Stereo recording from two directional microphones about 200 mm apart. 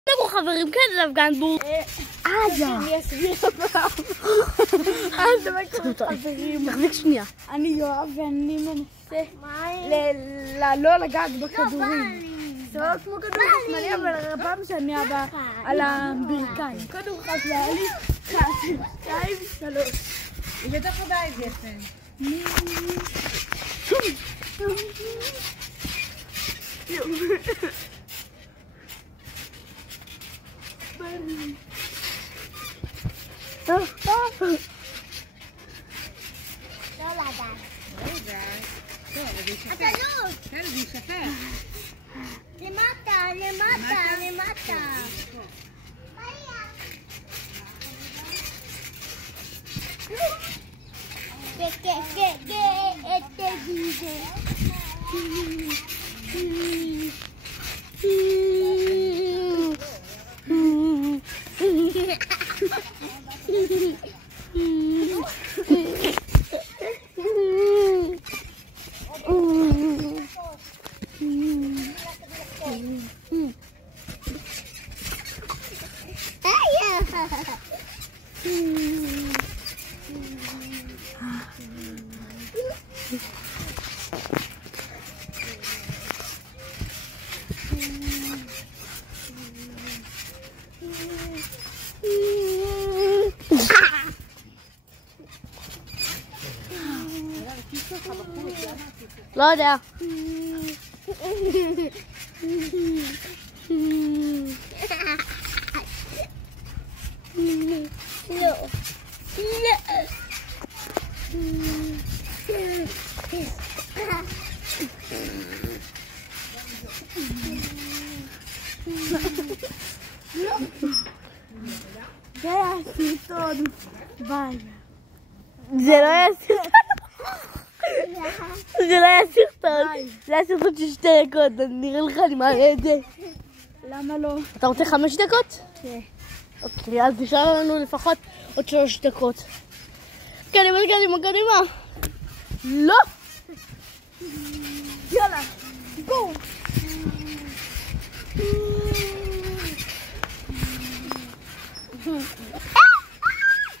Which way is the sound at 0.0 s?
10° left (ahead or behind).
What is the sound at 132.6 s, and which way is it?
A woman's voice, 20° left (ahead or behind).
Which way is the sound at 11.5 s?
50° left (ahead or behind).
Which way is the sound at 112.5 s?
55° left (ahead or behind).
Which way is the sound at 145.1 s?
10° left (ahead or behind).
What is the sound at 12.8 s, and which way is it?
A child's voice, 15° right (ahead or behind).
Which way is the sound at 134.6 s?
20° left (ahead or behind).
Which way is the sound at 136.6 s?
Centre (ahead or behind).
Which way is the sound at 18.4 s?
45° left (ahead or behind).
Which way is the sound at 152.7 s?
5° right (ahead or behind).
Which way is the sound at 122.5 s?
10° right (ahead or behind).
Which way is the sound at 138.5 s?
35° left (ahead or behind).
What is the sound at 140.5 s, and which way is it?
A woman's voice, 25° left (ahead or behind).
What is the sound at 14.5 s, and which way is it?
A child's voice, 10° right (ahead or behind).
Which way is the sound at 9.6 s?
10° left (ahead or behind).